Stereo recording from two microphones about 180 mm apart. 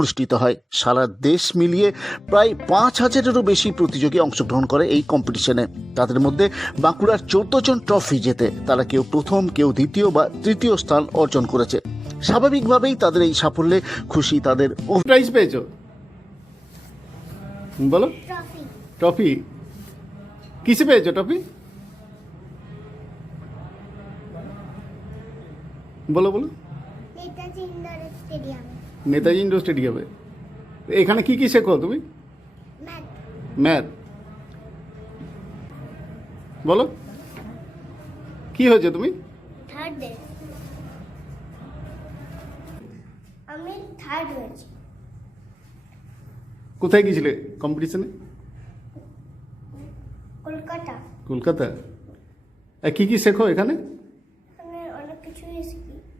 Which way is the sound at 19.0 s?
5° right (ahead or behind).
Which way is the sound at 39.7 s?
10° left (ahead or behind).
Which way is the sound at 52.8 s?
5° right (ahead or behind).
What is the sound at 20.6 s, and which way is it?
A man's voice, 5° right (ahead or behind).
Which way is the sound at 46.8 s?
5° right (ahead or behind).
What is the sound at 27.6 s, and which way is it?
Child singing, 10° left (ahead or behind).